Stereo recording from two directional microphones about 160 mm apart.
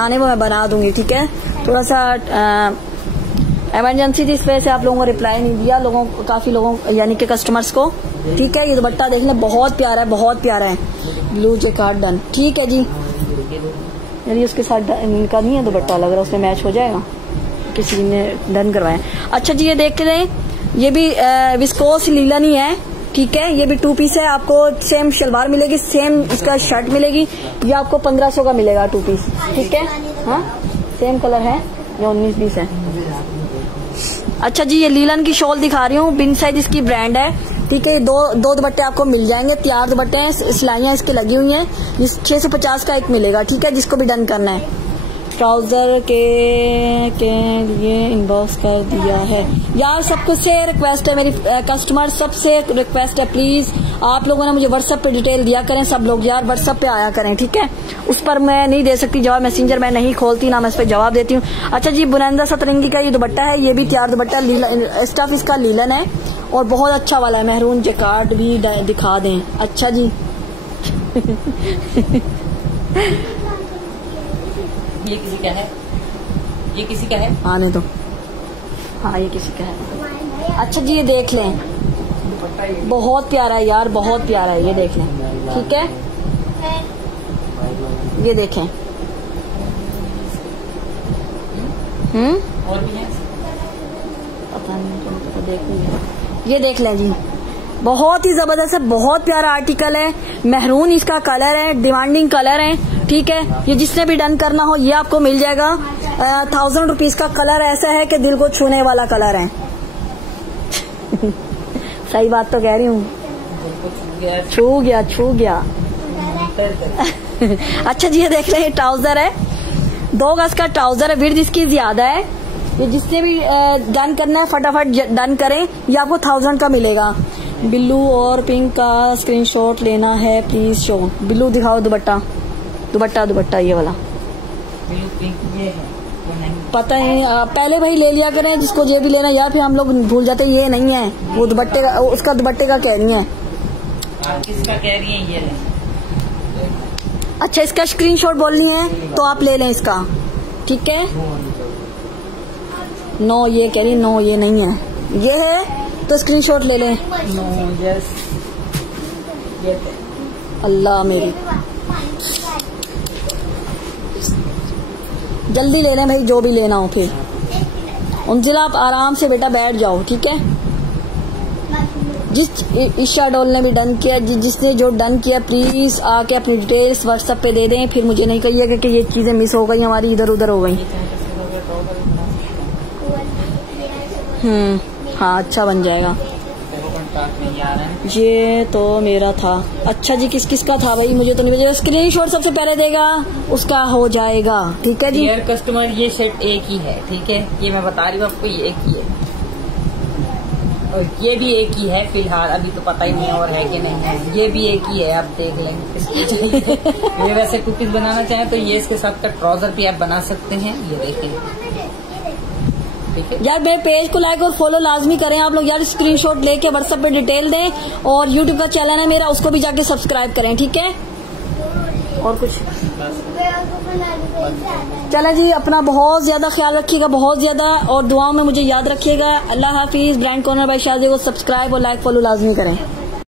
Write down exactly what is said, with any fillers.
आने वो मैं बना दूंगी, ठीक है। थोड़ा सा इमरजेंसी थी, इस वजह से आप लोगों को रिप्लाई नहीं दिया, लोगों काफी लोगों यानी कि कस्टमर्स को, ठीक है। ये दुपट्टा देख लें, बहुत प्यारा है, बहुत प्यारा है, ब्लू जैकार्ड डन, ठीक है जी। यदि उसके साथ इनका नहीं है दुपट्टा लग रहा, उसमें मैच हो जाएगा, किसी ने डन करवाया। अच्छा जी, ये देख लें, ये भी विस्कोस लीलन ही है, ठीक है। ये भी टू पीस है, आपको सेम शलवार मिलेगी, सेम इसका शर्ट मिलेगी, ये आपको पंद्रह सौ का मिलेगा टू पीस, ठीक है। हाँ, सेम कलर है, ये उन्नीस बीस है। अच्छा जी, ये लीलन की शॉल दिखा रही हूँ, बिन साइज इसकी ब्रांड है, ठीक है। दो दो दुपट्टे आपको मिल जाएंगे, तैयार दुपट्टे हैं, सिलाइयाँ इसकी लगी हुई हैं, जिस छह सौ पचास का एक मिलेगा, ठीक है, जिसको भी डन करना है। ट्राउजर के के लिए इनबॉक्स कर दिया है यार। सब कुछ से रिक्वेस्ट है मेरी कस्टमर, सबसे रिक्वेस्ट है, प्लीज आप लोगों ने मुझे व्हाट्सएप पे डिटेल दिया करें, सब लोग यार व्हाट्सएप पे आया करें, ठीक है। उस पर मैं नहीं दे सकती जवाब, मैसेंजर मैं नहीं खोलती ना, मैं इस पर जवाब देती हूँ। अच्छा जी, बुलंदा सतरंगी का ये दुपट्टा है, ये भी तैयार दुपट्टा, स्टफ इसका लीलन है और बहुत अच्छा वाला है, मेहरून जैकार्ड भी दिखा दें। अच्छा जी ये किसी का है, ये किसी का है, आने दो। हाँ, ये किसी का है। अच्छा जी, ये देख लें, बहुत प्यारा है यार, बहुत प्यारा है, ये देख लें, ठीक है। ये देखें, हम्म और भी है, पता नहीं, पता देख लीजिए, ये देख लें जी, बहुत ही जबरदस्त है, बहुत प्यारा आर्टिकल है, मेहरून इसका कलर है, डिमांडिंग कलर है, ठीक है। ये जिसने भी डन करना हो ये आपको मिल जाएगा। थाउजेंड रुपीज का कलर ऐसा है कि दिल को छूने वाला कलर है सही बात तो कह रही हूँ, छू गया छू गया अच्छा जी, ये देख रहे हैं, ट्राउजर है, दो गज का ट्राउजर है, विड्थ इसकी ज्यादा है, ये जिसने भी डन करना है फटाफट डन करें, ये आपको थाउजेंड का मिलेगा। ब्लू और पिंक का स्क्रीनशॉट लेना है प्लीज शो। ब्लू दिखाओ दुपट्टा, दुपट्टा दुपट्टा ये वाला, ये है पता है, पहले भाई ले लिया करें जिसको जो भी लेना, या फिर हम लोग भूल जाते ये नहीं है, वो दुपट्टे का, उसका दुपट्टे का कह रही है, किसका कह रही है ये। अच्छा, इसका स्क्रीनशॉट बोलनी है तो आप ले लें इसका, ठीक है। नो ये कह रही, नो ये नहीं है, ये है तो स्क्रीनशॉट ले लें। नो यस, ये अल्लाह मेरी, जल्दी ले लें भाई जो भी लेना हो, फिर उनजिला आप आराम से बेटा बैठ जाओ, ठीक है। जिस ईशा डॉल ने भी डन किया, जिसने जो डन किया प्लीज आके अपनी डिटेल्स व्हाट्सएप पे दे दें, फिर मुझे नहीं कहिएगा कि ये चीजें मिस हो गई हमारी, इधर उधर हो गई। हम्म हाँ, अच्छा बन जाएगा। ये तो मेरा था। अच्छा जी, किस किस का था भाई, मुझे तो नहीं पता, स्क्रीनशॉट सबसे पहले देगा उसका हो जाएगा, ठीक है जी। यार कस्टमर, ये सेट एक ही है, ठीक है, ये मैं बता रही हूँ आपको, ये एक ही है और ये भी एक ही है फिलहाल, अभी तो पता ही नहीं और है कि नहीं है, ये भी एक ही है, आप देख लेंगे। ये वैसे कुकीज बनाना चाहें तो ये इसके साथ का ट्राउजर भी आप बना सकते हैं, ये देखें। यार मेरे पेज को लाइक और फॉलो लाजमी करें आप लोग यार, स्क्रीनशॉट लेके व्हाट्सएप पे डिटेल दें, और यूट्यूब का चैनल है मेरा, उसको भी जाके सब्सक्राइब करें, ठीक है। और कुछ चले जी, अपना बहुत ज्यादा ख्याल रखिएगा, बहुत ज्यादा, और दुआओं में मुझे याद रखिएगा। अल्लाह हाफिज। ब्रांड कॉर्नर बाय शाज़िया को सब्सक्राइब और लाइक फॉलो लाजमी करें।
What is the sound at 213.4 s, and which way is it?
Speech, 35° left (ahead or behind).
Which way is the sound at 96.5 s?
25° right (ahead or behind).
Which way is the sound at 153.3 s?
30° left (ahead or behind).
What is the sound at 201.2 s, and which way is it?
Speech, 25° right (ahead or behind).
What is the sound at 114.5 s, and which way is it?
Speech, 10° right (ahead or behind).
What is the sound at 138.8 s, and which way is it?
Speech, 25° left (ahead or behind).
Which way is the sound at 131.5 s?
15° left (ahead or behind).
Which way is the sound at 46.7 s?
35° left (ahead or behind).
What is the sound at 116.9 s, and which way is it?
A woman's voice, centre (ahead or behind).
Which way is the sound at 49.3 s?
35° left (ahead or behind).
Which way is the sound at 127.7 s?
35° left (ahead or behind).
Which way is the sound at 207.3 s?
35° right (ahead or behind).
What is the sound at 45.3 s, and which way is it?
Mantra, 35° left (ahead or behind).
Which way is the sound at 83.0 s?
35° right (ahead or behind).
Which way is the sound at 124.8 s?
5° left (ahead or behind).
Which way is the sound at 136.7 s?
35° left (ahead or behind).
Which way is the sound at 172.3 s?
30° left (ahead or behind).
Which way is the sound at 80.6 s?
25° right (ahead or behind).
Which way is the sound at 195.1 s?
30° right (ahead or behind).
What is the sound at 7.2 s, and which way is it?
A woman's voice, centre (ahead or behind).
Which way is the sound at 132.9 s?
Centre (ahead or behind).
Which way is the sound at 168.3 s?
30° left (ahead or behind).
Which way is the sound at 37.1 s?
15° left (ahead or behind).